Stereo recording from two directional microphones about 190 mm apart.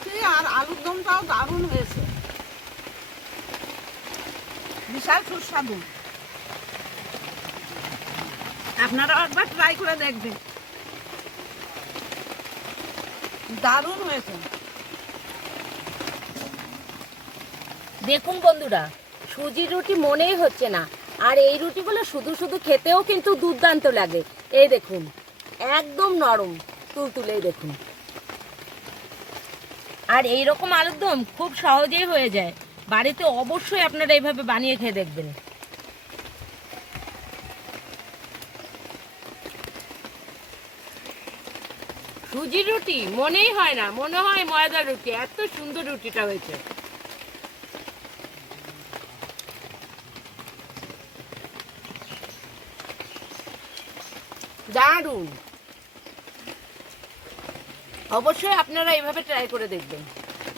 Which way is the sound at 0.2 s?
5° right (ahead or behind).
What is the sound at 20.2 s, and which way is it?
Speech, 15° right (ahead or behind).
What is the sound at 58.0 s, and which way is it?
Speech, 5° right (ahead or behind).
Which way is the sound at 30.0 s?
5° right (ahead or behind).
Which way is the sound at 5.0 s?
10° right (ahead or behind).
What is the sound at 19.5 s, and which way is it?
Speech, 15° right (ahead or behind).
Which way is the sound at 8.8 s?
10° right (ahead or behind).